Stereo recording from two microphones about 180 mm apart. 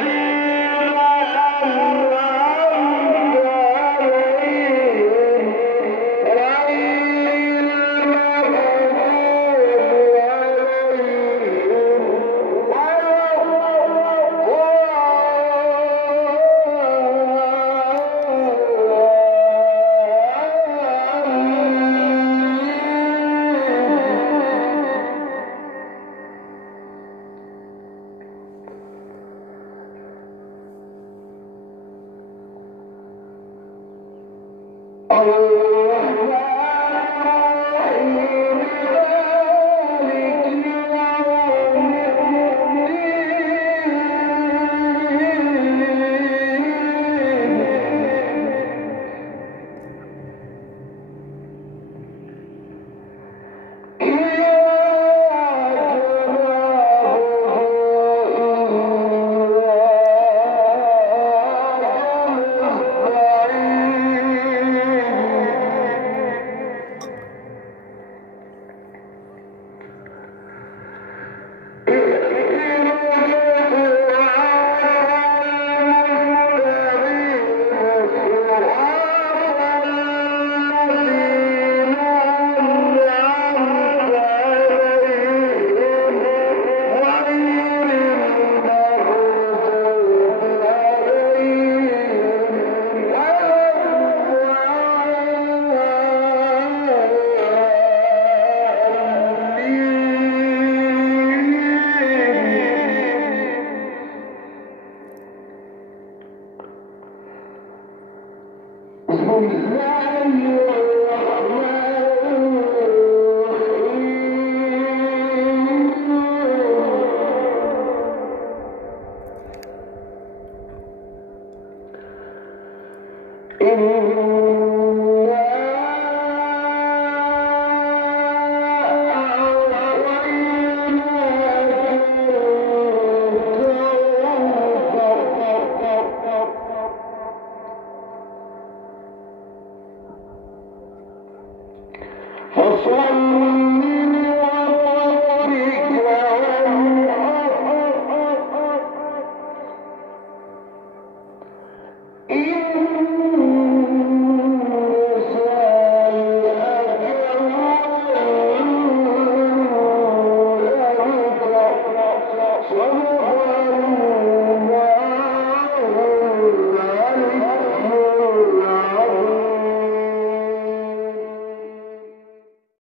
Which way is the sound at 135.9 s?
35° left (ahead or behind).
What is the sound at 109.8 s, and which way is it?
Music, 65° left (ahead or behind).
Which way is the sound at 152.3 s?
35° left (ahead or behind).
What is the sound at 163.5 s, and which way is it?
Vehicle, 35° left (ahead or behind).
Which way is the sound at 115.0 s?
30° left (ahead or behind).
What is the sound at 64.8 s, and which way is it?
Music, 40° left (ahead or behind).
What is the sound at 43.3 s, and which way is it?
Music, 60° left (ahead or behind).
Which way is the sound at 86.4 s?
50° left (ahead or behind).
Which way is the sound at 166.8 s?
65° left (ahead or behind).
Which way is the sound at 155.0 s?
35° left (ahead or behind).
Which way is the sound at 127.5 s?
35° left (ahead or behind).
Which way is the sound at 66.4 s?
55° left (ahead or behind).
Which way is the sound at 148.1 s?
35° left (ahead or behind).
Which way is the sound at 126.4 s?
70° left (ahead or behind).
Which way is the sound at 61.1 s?
60° left (ahead or behind).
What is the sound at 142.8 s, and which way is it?
Music, 30° left (ahead or behind).